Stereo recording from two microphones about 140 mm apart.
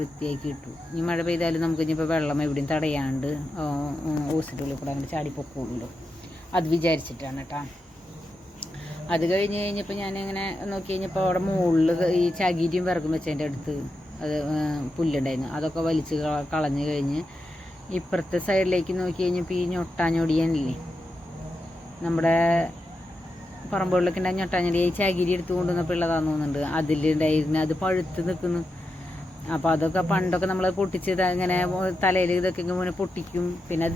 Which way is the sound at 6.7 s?
15° left (ahead or behind).